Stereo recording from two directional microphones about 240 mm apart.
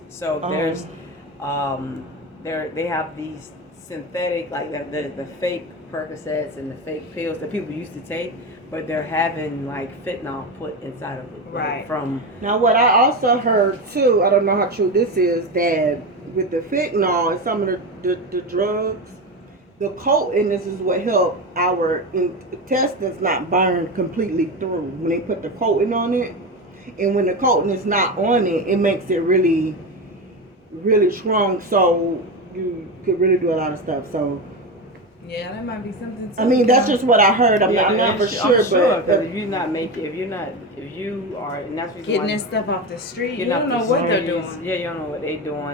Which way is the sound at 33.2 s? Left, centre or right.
Right.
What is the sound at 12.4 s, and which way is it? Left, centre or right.
A man's voice, right.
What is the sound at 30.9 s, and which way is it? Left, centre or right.
A man's voice, right.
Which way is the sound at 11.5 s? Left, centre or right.
Left.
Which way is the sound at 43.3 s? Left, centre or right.
Centre.